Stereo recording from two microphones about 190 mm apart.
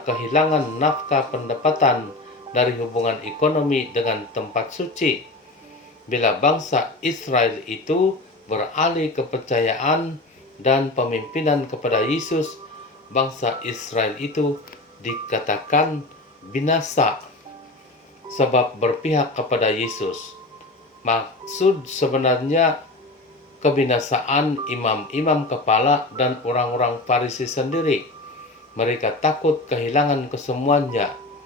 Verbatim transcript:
kehilangan nafkah pendapatan dari hubungan ekonomi dengan tempat suci. Bila bangsa Israel itu beralih kepercayaan dan pemimpinan kepada Yesus, bangsa Israel itu dikatakan binasa sebab berpihak kepada Yesus. Maksud sebenarnya kebinasaan imam-imam kepala dan orang-orang Farisi sendiri. Mereka takut kehilangan kesemuanya.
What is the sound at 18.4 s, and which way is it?
Speech, 35° left (ahead or behind).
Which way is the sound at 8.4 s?
40° left (ahead or behind).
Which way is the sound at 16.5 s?
40° left (ahead or behind).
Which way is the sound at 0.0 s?
40° left (ahead or behind).